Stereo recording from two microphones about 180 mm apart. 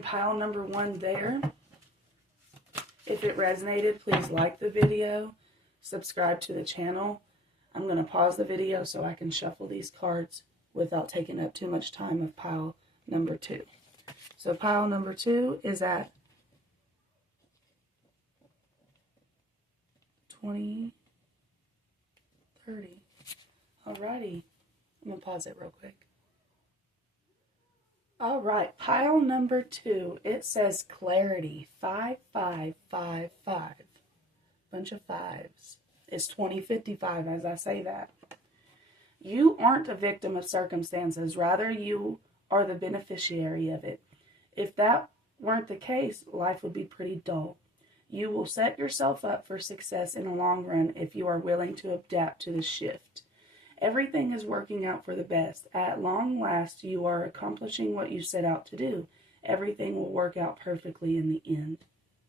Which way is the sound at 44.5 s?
30° right (ahead or behind).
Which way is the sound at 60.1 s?
35° right (ahead or behind).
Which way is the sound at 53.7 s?
25° right (ahead or behind).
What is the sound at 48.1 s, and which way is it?
Speech, 25° right (ahead or behind).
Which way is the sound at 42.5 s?
30° right (ahead or behind).